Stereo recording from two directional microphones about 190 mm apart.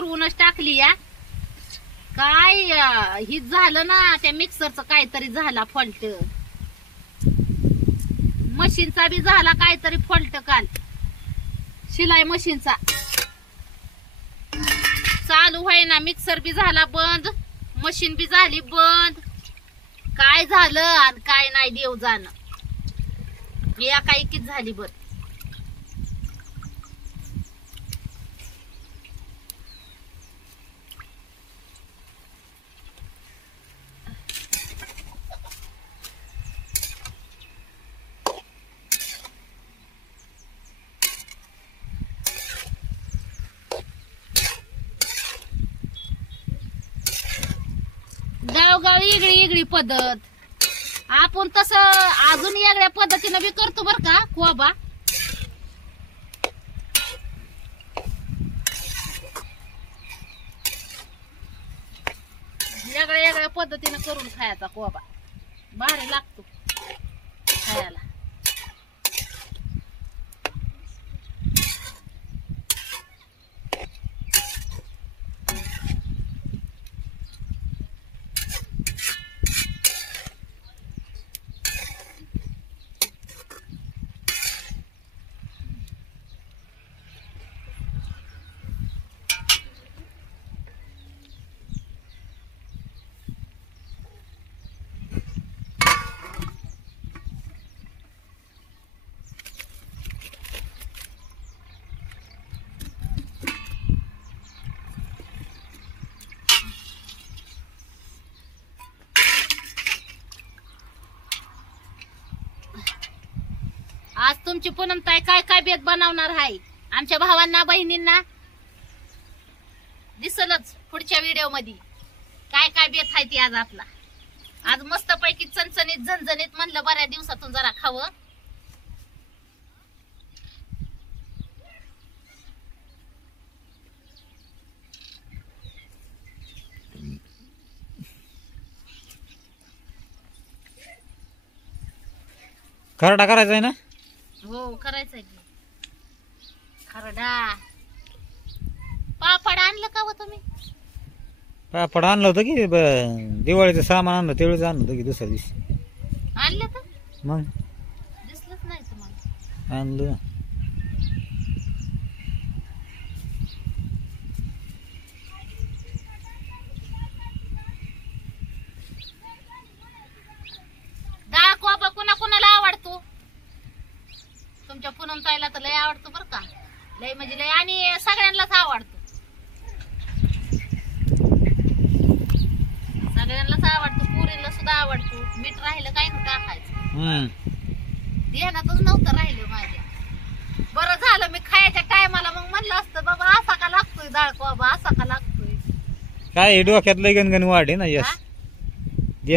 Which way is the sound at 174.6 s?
5° left (ahead or behind).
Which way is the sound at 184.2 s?
Centre (ahead or behind).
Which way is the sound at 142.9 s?
5° left (ahead or behind).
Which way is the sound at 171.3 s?
5° left (ahead or behind).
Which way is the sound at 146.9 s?
Centre (ahead or behind).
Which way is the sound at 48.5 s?
25° right (ahead or behind).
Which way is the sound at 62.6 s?
15° left (ahead or behind).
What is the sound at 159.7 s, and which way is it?
Speech, 5° left (ahead or behind).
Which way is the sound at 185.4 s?
5° left (ahead or behind).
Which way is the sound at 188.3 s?
Centre (ahead or behind).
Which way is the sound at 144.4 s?
Centre (ahead or behind).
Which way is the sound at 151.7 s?
5° left (ahead or behind).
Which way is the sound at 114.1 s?
5° right (ahead or behind).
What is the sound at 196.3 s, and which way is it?
Speech, 10° left (ahead or behind).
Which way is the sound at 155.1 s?
10° left (ahead or behind).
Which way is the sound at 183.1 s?
15° right (ahead or behind).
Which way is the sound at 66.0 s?
10° right (ahead or behind).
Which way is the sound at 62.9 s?
5° right (ahead or behind).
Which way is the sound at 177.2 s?
5° left (ahead or behind).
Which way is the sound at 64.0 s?
10° right (ahead or behind).